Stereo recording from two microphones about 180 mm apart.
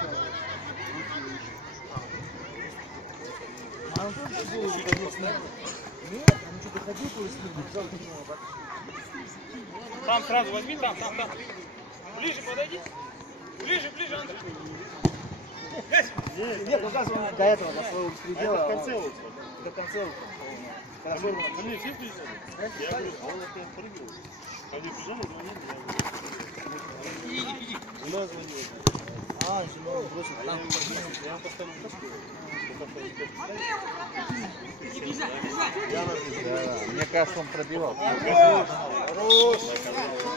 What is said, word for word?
А он тоже был, конечно. Нет, он что-то ходил по снегу. Там сразу возьми, там, там, там. Ближе подойди. Ближе, ближе, Андрей. Нет, показывал до этого, до своего предела. А это в конце вот. До конца вот. Когда сорвано. Блин, все прилетели? Я говорю, а он это прыгал. А где бежали, звонили, я говорю. Иди, иди. Жена звонила. А, жена бросил. Я вам поставил каску. Я, мне кажется, он пробивал. Хорош!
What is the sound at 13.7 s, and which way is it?
Speech, 35° left (ahead or behind).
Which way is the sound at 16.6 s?
35° left (ahead or behind).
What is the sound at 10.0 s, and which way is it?
Speech, 50° left (ahead or behind).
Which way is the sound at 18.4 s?
55° left (ahead or behind).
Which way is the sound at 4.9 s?
5° left (ahead or behind).